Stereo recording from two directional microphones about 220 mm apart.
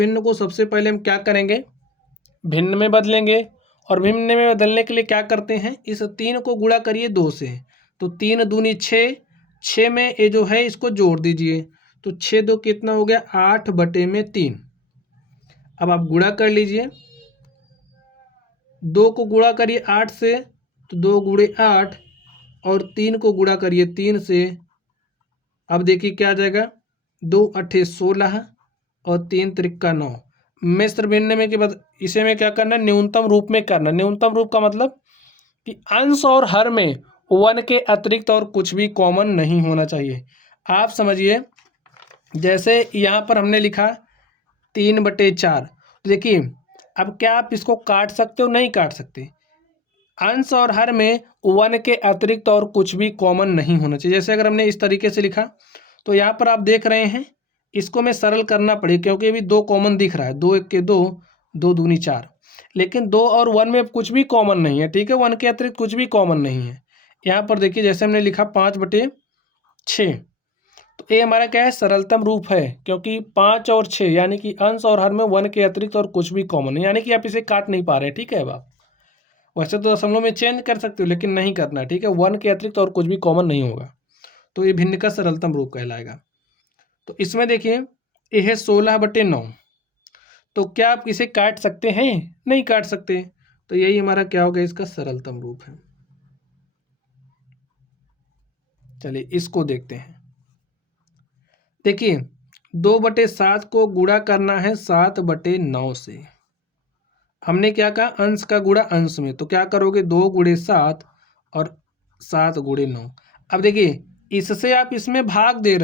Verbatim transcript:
भिन्न को सबसे पहले हम क्या करेंगे, भिन्न में बदलेंगे। और भिन्न में बदलने के लिए क्या करते हैं, इस तीन को गुणा करिए दो से, तो तीन दूनी छः, छः में ये जो है इसको जोड़ दीजिए, तो छः दो कितना हो गया, आठ बटे में तीन। अब आप गुणा कर लीजिए, दो को गुणा करिए आठ से, तो दो गुणे आठ, और तीन को गुणा करिए तीन से। अब देखिए क्या आ जाएगा, दो अट्ठे सोलह और तीन त्रिक्का नौ। मिश्र भिन्न में के बाद इसे में क्या करना है, न्यूनतम रूप में करना। न्यूनतम रूप का मतलब कि अंश और हर में वन के अतिरिक्त और कुछ भी कॉमन नहीं होना चाहिए। आप समझिए, जैसे यहाँ पर हमने लिखा तीन बटे चार, तो देखिए अब क्या आप इसको काट सकते हो, नहीं काट सकते। अंश और हर में वन के अतिरिक्त और कुछ भी कॉमन नहीं होना चाहिए। जैसे अगर हमने इस तरीके से लिखा, तो यहाँ पर आप देख रहे हैं इसको मैं सरल करना पड़ेगा, क्योंकि अभी दो कॉमन दिख रहा है, दो एक के दो, दो दूनी चार, लेकिन दो और वन में कुछ भी कॉमन नहीं है, ठीक है, वन के अतिरिक्त कुछ भी कॉमन नहीं है। यहाँ पर देखिए जैसे हमने लिखा पाँच बटे छः, तो ये हमारा क्या है, सरलतम रूप है, क्योंकि पाँच और छः यानी कि अंश और हर में वन के अतिरिक्त और कुछ भी कॉमन है, यानी कि आप इसे काट नहीं पा रहे, ठीक है। अब आप वैसे तो दशमलव में चेंज कर सकते हो, लेकिन नहीं करना, ठीक है, वन के अतिरिक्त और कुछ भी कॉमन नहीं होगा, तो ये भिन्न का सरलतम रूप कहलाएगा। तो इसमें देखिए ये है सोलह बटे नौ, तो क्या आप इसे काट सकते हैं, नहीं काट सकते, तो यही हमारा क्या होगा, इसका सरलतम रूप है। चलिए इसको देखते हैं। देखिए दो बटे सात को गुणा करना है सात बटे नौ से। हमने क्या कहा, अंश का गुणा अंश में, तो क्या करोगे, दो गुणे सात और सात गुणे नौ। अब देखिए इससे आप इसमें भाग दे रहे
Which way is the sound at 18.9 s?
45° left (ahead or behind).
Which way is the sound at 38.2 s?
40° left (ahead or behind).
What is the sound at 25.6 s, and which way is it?
Speech, 45° left (ahead or behind).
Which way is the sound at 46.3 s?
40° left (ahead or behind).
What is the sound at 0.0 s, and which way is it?
Speech, 50° left (ahead or behind).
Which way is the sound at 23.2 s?
45° left (ahead or behind).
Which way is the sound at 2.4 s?
25° left (ahead or behind).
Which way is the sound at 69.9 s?
40° left (ahead or behind).